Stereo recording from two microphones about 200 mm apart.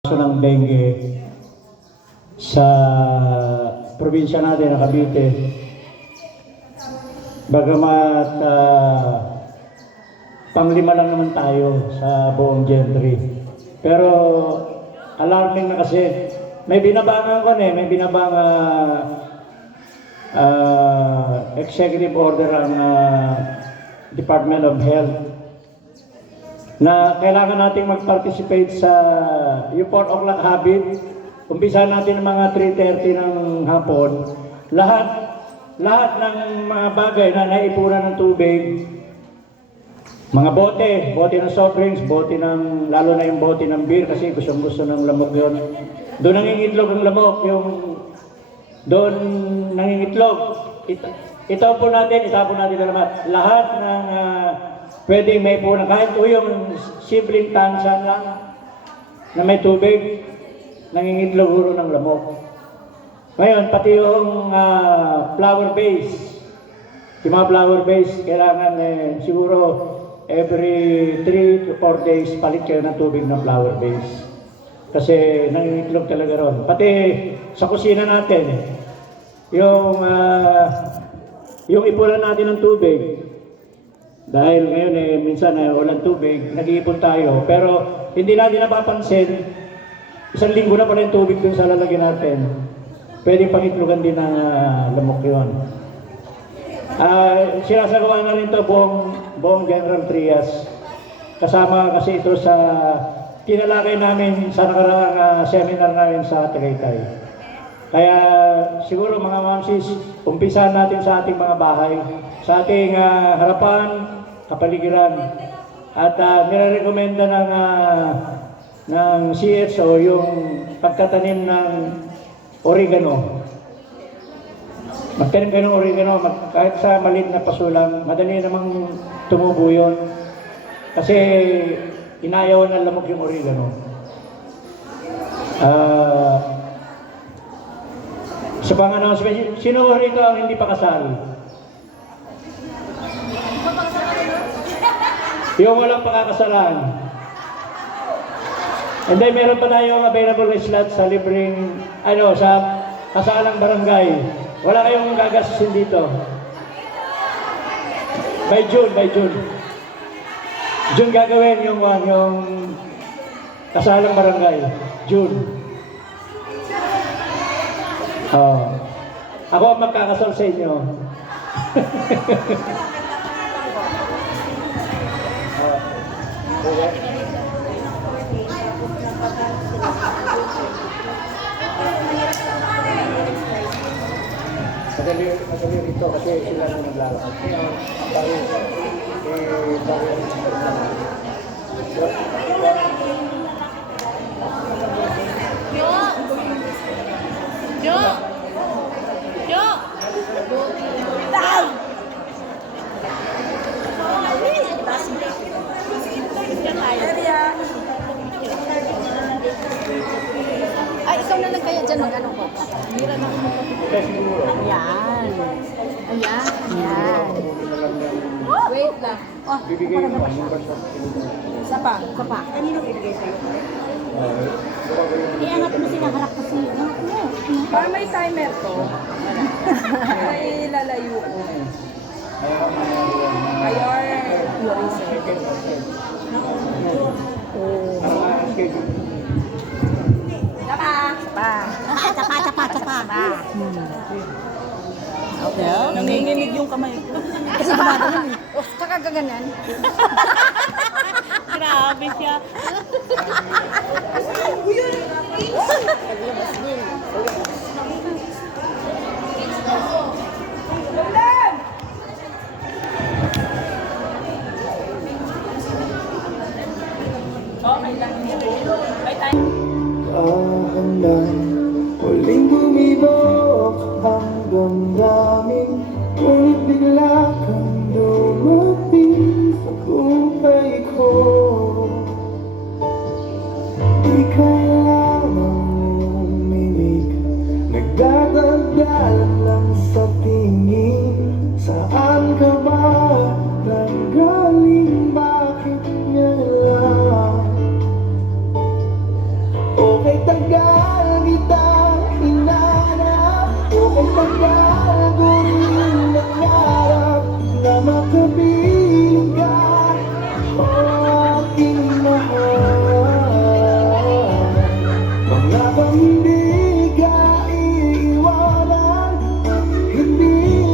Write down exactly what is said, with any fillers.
ng dengue sa probinsya natin ng Cavite. Bagamat uh, panglima lang naman tayo sa buong gentry. Pero alarming na kasi. May binabangan ko eh, may binabanga uh, executive order ang uh, Department of Health na kailangan nating mag-participate sa yung four o'clock habit. Umpisa natin ng mga three thirty ng hapon. Lahat lahat ng mga bagay na naipunan ng tubig, mga bote, bote ng soft drinks, bote ng, lalo na yung bote ng beer kasi gustong gusto ng lamok yun. Doon nangingitlog ang lamok, yung doon nangingitlog. Ito, ito po natin, itapon natin na lahat. Lahat ng uh, pwedeng may punan, kahit po yung simpleng tansan lang na may tubig, nangingitlog huro ng lamok. Ngayon, pati yung uh, flower base, yung mga flower base, kailangan eh, siguro every three to four days palit kayo ng tubig ng flower base. Kasi nangingitlog talaga ron. Pati sa kusina natin, yung, uh, yung ipunan natin ng tubig, dahil ngayon eh, minsan eh, walang tubig, nag-iipon tayo, pero hindi natin napapansin, isang linggo na pala yung tubig dun sa lalagyan natin. Pwedeng pangitlogan din ng uh, lamok yun. Uh, sinasagawa na rin ito buong, buong General Trias. Kasama kasi ito sa tinalakay namin sa nakaraang uh, seminar namin sa Tagaytay. Kaya siguro mga mamsis, umpisahan natin sa ating mga bahay, sa ating uh, harapan, kapaligiran. At uh, nire-recommenda ng, uh, ng C H O yung pagtatanim ng oregano. Magtanim kayo ng oregano, mag, kahit sa maliit na pasulang, madali namang tumubo yun. Kasi inayaw ng lamok yung oregano. Uh, sa pang-announcement, sino rito ang hindi pa kasal? Yung walang pakakasalan. And then meron pa tayong available slot sa libreng, ano, sa kasalang barangay. Wala kayong gagastusin dito. By June, by June. June gagawin yung, yung kasalang barangay. June. Oh. Ako ang magkakasal sa inyo. Madali, madali rito kasi sila nang naglalakad. Kaya bago, eh, bago, Jo! Jo! Jo! Down! Ay, ikaw na lang kaya dyan mag-ano ko. Mira na ako. Ayan. Ayan. Ayan. Wait lang. Oh, bibigay mo. Isa pa. Isa pa. Kanino bibigay sa'yo? Iangat mo sila. Harap kasi. Iangat mo. Para may timer to. May lalayo ko. Ayor. Tapa. Tapa. Tapa, tapa, tapa. Okay. Nanginginig yung kamay ko. Kasi gumagano. Oh, kakagaganan. Grabe siya. Okay lang. May time. Dahan-dahan, muling bumibok ang damdamin, ngunit bigla kang dumating sa kumpay ko. Di kailangang umimik, nagdadagdag lang sa tingin. Saan ka ba nanggaling, bakit niya lang? Okay, tagal kita hinanap, okay, tagal ko rin nangarap na makapiling ka, o aking mahal. Mga pamilya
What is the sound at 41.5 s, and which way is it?
A man's voice, 55° left (ahead or behind).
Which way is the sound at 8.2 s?
50° left (ahead or behind).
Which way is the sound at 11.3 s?
55° left (ahead or behind).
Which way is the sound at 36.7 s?
60° left (ahead or behind).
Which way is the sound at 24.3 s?
55° left (ahead or behind).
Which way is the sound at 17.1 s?
50° left (ahead or behind).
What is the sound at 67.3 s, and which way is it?
A man's voice, 60° left (ahead or behind).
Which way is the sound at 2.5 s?
55° left (ahead or behind).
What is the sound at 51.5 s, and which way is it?
A man's voice, 60° left (ahead or behind).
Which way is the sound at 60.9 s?
50° left (ahead or behind).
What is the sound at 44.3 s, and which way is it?
Speech, 55° left (ahead or behind).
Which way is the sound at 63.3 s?
50° left (ahead or behind).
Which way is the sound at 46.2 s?
55° left (ahead or behind).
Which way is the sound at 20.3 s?
55° left (ahead or behind).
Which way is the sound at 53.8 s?
55° left (ahead or behind).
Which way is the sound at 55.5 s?
50° left (ahead or behind).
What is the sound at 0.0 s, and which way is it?
A man's voice, 50° left (ahead or behind).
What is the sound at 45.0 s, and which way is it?
Speech, 45° left (ahead or behind).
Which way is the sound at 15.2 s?
55° left (ahead or behind).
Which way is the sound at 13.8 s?
55° left (ahead or behind).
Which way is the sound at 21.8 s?
45° left (ahead or behind).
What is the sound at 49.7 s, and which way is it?
A man's voice, 55° left (ahead or behind).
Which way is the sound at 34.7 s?
45° left (ahead or behind).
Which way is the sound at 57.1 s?
55° left (ahead or behind).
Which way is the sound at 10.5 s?
50° left (ahead or behind).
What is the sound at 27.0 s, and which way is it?
A man's voice, 50° left (ahead or behind).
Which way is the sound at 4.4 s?
50° left (ahead or behind).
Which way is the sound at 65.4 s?
55° left (ahead or behind).